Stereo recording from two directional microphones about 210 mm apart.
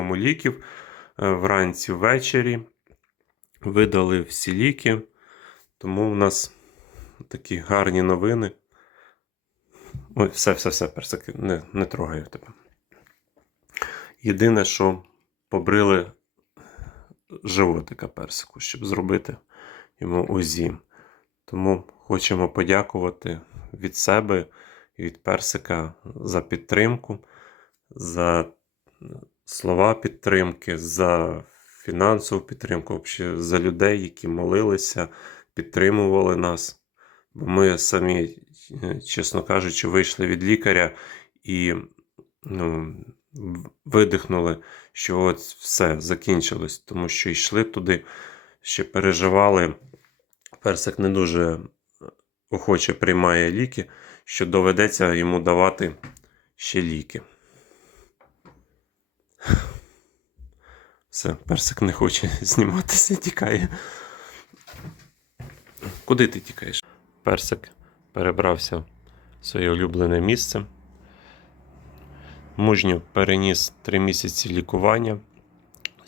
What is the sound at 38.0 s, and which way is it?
Speech, 20° left (ahead or behind).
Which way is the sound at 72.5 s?
20° left (ahead or behind).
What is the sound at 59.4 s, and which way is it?
Sigh, 20° left (ahead or behind).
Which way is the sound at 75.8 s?
25° left (ahead or behind).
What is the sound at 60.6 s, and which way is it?
Speech, 25° left (ahead or behind).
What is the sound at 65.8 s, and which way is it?
Speech, 15° left (ahead or behind).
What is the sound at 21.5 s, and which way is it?
Speech, 10° left (ahead or behind).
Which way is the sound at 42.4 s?
10° left (ahead or behind).